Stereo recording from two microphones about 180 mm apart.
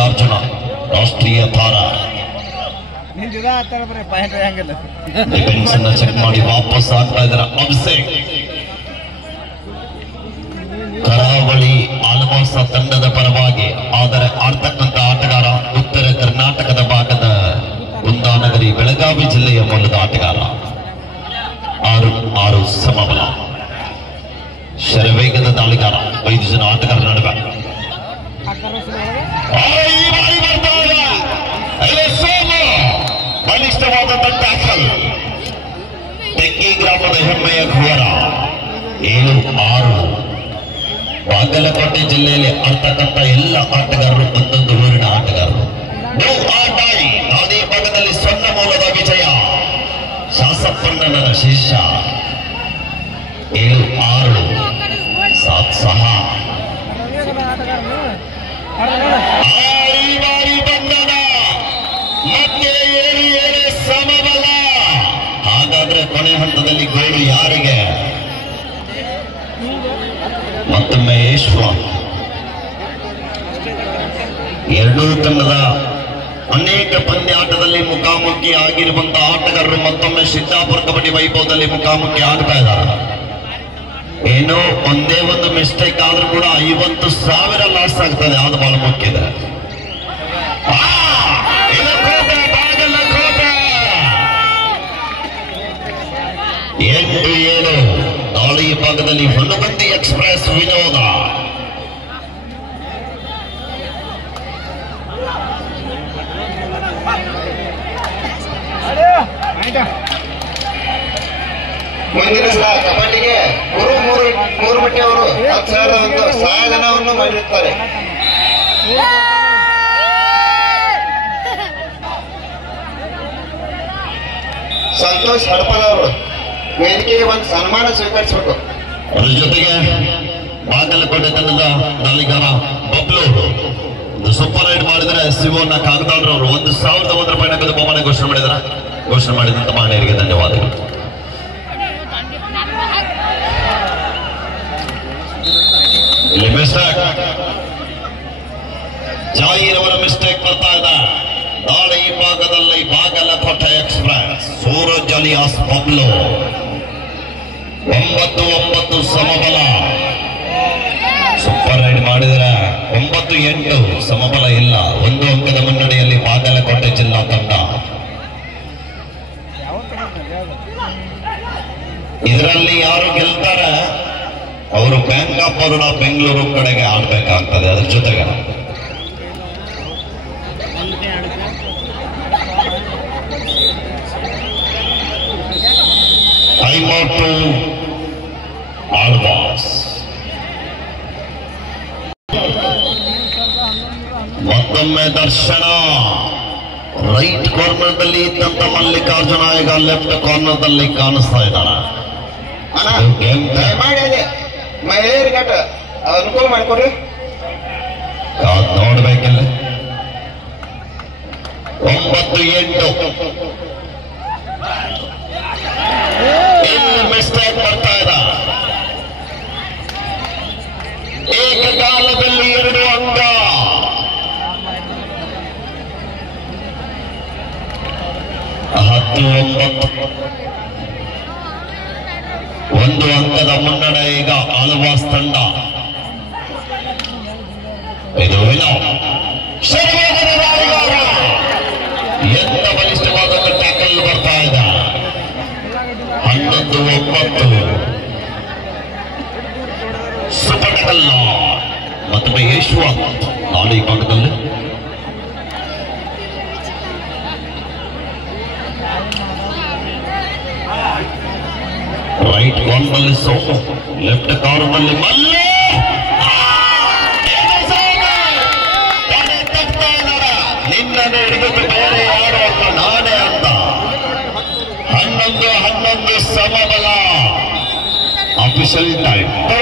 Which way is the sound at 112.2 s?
60° right (ahead or behind).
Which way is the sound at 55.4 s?
65° right (ahead or behind).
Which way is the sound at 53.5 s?
65° right (ahead or behind).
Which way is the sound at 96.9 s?
45° right (ahead or behind).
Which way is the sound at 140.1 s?
10° right (ahead or behind).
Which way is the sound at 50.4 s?
65° right (ahead or behind).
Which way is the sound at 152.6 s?
55° right (ahead or behind).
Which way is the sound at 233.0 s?
60° right (ahead or behind).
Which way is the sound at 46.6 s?
65° right (ahead or behind).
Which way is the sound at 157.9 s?
55° right (ahead or behind).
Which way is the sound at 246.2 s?
55° right (ahead or behind).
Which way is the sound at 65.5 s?
55° right (ahead or behind).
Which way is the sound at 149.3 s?
45° right (ahead or behind).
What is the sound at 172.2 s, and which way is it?
A man's voice, 55° right (ahead or behind).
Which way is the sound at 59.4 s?
60° right (ahead or behind).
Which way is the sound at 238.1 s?
65° right (ahead or behind).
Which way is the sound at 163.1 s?
60° right (ahead or behind).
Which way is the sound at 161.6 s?
60° right (ahead or behind).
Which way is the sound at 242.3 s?
50° right (ahead or behind).